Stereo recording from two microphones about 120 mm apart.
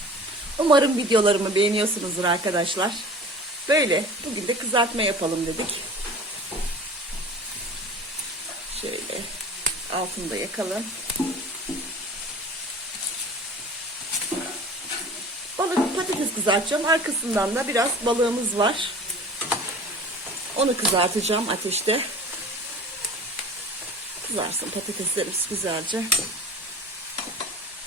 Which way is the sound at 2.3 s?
35° right (ahead or behind).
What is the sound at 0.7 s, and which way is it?
Speech, 40° right (ahead or behind).